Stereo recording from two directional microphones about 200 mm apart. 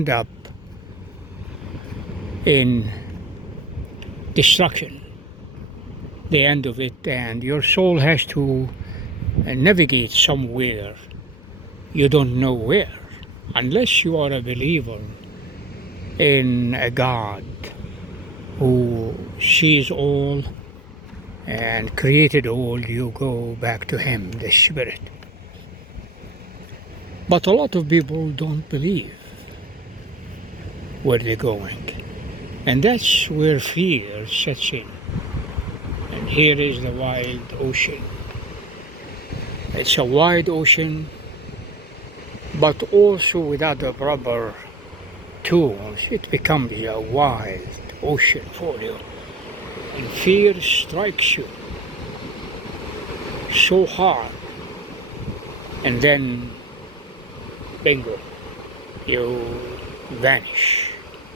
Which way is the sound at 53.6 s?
30° right (ahead or behind).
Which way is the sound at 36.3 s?
35° right (ahead or behind).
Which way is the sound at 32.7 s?
35° right (ahead or behind).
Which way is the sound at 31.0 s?
25° right (ahead or behind).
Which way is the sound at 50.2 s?
35° right (ahead or behind).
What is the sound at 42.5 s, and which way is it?
Speech, 20° right (ahead or behind).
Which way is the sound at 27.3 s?
30° right (ahead or behind).